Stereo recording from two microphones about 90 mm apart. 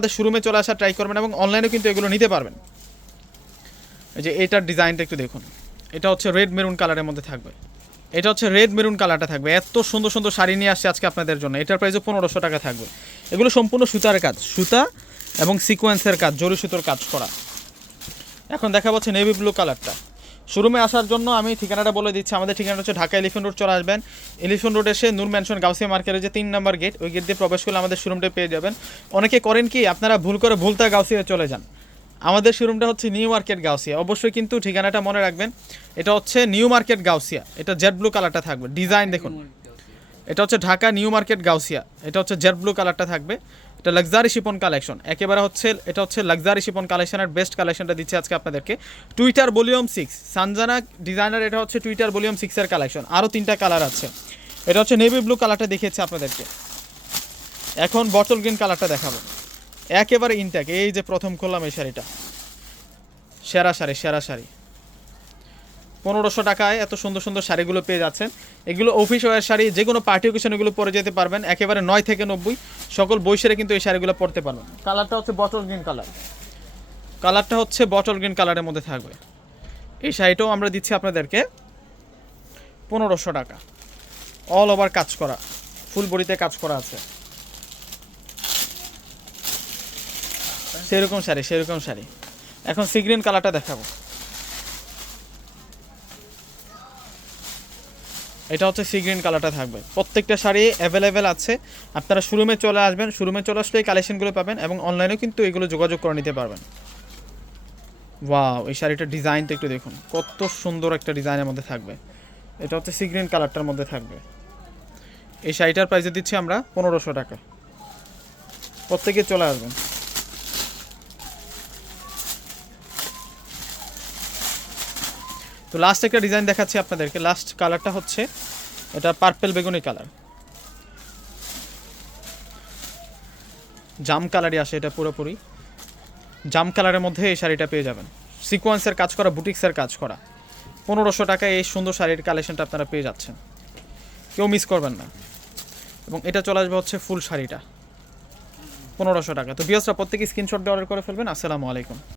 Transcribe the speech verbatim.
শোরুমে চলে আসা ট্রাই করবেন এবং অনলাইনেও কিন্তু এগুলো নিতে পারবেন। এই যে এটার ডিজাইনটা একটু দেখুন, এটা হচ্ছে রেড মেরুন কালারের মধ্যে থাকবে, এটা হচ্ছে রেড মেরুন কালারটা থাকবে। এত সুন্দর সুন্দর শাড়ি নিয়ে আসছে আজকে আপনাদের জন্য। এটার প্রাইসও পনেরোশো টাকা থাকবে। এগুলো সম্পূর্ণ সুতার কাজ, সুতা এবং সিকোয়েন্সের কাজ, জরি সুতোর কাজ করা। এখন দেখা পাচ্ছে নেভি ব্লু কালারটা। শোরুমে আসার জন্য আমি ঠিকানাটা বলে দিচ্ছি। আমাদের ঠিকানাটা হচ্ছে ঢাকা এলিফ্যান্ট রোড চলে আসবেন। এলিফ্যান্ট রোড এসে নূর ম্যানশন গাউসিয়া মার্কেটের যে তিন নম্বর গেট, ওই গেট দিয়ে প্রবেশ করলে আমাদের শোরুমটা পেয়ে যাবেন। অনেকে করেন কি, আপনারা ভুল করে ভুলতা গাউসিয়া চলে যান। আমাদের শোরুমটা হচ্ছে নিউ মার্কেট গাউসিয়া। অবশ্যই কিন্তু ঠিকানাটা মনে রাখবেন। এটা হচ্ছে নিউ মার্কেট গাউসিয়া। এটা জেড ব্লু কালারটা থাকবে, ডিজাইন দেখুন। এটা হচ্ছে ঢাকা নিউ মার্কেট গাউসিয়া। এটা হচ্ছে জেড ব্লু কালারটা থাকবে। এটা লাক্সারি শিপন কালেকশন, একেবারে হচ্ছে এটা হচ্ছে লাক্সারি শিপন কালেকশনের বেস্ট কালেকশনটা দিচ্ছে আজকে আপনাদেরকে। Twitter volume six Sanjana designer. এটা হচ্ছে টুইটার ভলিউম সিক্সের কালেকশন। আরও তিনটা কালার আছে। এটা হচ্ছে নেভি ব্লু কালারটা দেখিয়েছে আপনাদেরকে। এখন বটল গ্রিন কালারটা দেখাবো, একেবারে ইনট্যাক। এই যে প্রথম করলাম এই শাড়িটা, সেরা শাড়ি, সেরা শাড়ি। পনেরোশো টাকায় এত সুন্দর সুন্দর শাড়িগুলো পেয়ে যাচ্ছেন। এগুলো অফিস ওয়ার শাড়ি, যে কোনো পার্টি অকেশন এগুলো পরে যেতে পারবেন। একেবারে নয় থেকে নব্বই সকল বয়সের কিন্তু এই শাড়িগুলো পরতে পারবেন। কালারটা হচ্ছে বটল গ্রিন কালার, কালারটা হচ্ছে বটল গ্রিন কালারের মধ্যে থাকবে। এই শাড়িটাও আমরা দিচ্ছি আপনাদেরকে পনেরোশো টাকা। অল ওভার কাজ করা, ফুল বডিতে কাজ করা আছে। সেরকম শাড়ি, সেরকম শাড়ি। এখন সি গ্রিন কালারটা দেখাবো। এটা হচ্ছে সি গ্রিন কালারটা থাকবে। প্রত্যেকটা শাড়ি অ্যাভেলেবেল আছে। আপনারা শোরুমে চলে আসবেন, শোরুমে চলে আসলে এই কালেকশনগুলো পাবেন এবং অনলাইনেও কিন্তু এগুলো যোগাযোগ করে নিতে পারবেন। ওয়াও, এই শাড়িটার ডিজাইনটা একটু দেখুন, কত সুন্দর একটা ডিজাইনের মধ্যে থাকবে। এটা হচ্ছে সি গ্রিন কালারটার মধ্যে থাকবে। এই শাড়িটার প্রাইসে দিচ্ছি আমরা পনেরোশো টাকা। প্রত্যেকে চলে আসবেন। তো লাস্ট একটা ডিজাইন দেখাচ্ছি আপনাদেরকে। লাস্ট কালারটা হচ্ছে এটা পার্পেল বেগুনি কালার, জাম কালারই আসে। এটা পুরোপুরি জাম কালারের মধ্যে এই শাড়িটা পেয়ে যাবেন। সিকোয়েন্সের কাজ করা, বুটিক্সের কাজ করা। পনেরোশো টাকায় এই সুন্দর শাড়ির কালেকশনটা আপনারা পেয়ে যাচ্ছেন, কেউ মিস করবেন না। এবং এটা চলে আসবে হচ্ছে ফুল শাড়িটা পনেরোশো টাকা। তো ভিউয়ার্সরা প্রত্যেকে স্ক্রিনশট দিয়ে অর্ডার করে ফেলবেন। আসসালামু আলাইকুম।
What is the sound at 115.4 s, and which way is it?
Speech, centre (ahead or behind).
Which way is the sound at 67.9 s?
20° left (ahead or behind).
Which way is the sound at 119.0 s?
20° left (ahead or behind).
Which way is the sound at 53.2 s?
Centre (ahead or behind).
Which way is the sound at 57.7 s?
Centre (ahead or behind).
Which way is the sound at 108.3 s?
5° left (ahead or behind).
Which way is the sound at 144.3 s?
5° right (ahead or behind).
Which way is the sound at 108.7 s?
5° left (ahead or behind).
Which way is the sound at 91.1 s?
5° left (ahead or behind).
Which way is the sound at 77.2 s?
5° left (ahead or behind).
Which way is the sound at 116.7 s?
20° left (ahead or behind).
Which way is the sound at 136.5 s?
5° left (ahead or behind).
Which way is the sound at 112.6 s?
20° left (ahead or behind).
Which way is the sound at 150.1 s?
15° left (ahead or behind).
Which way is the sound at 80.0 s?
5° left (ahead or behind).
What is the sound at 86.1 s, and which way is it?
Speech, 20° left (ahead or behind).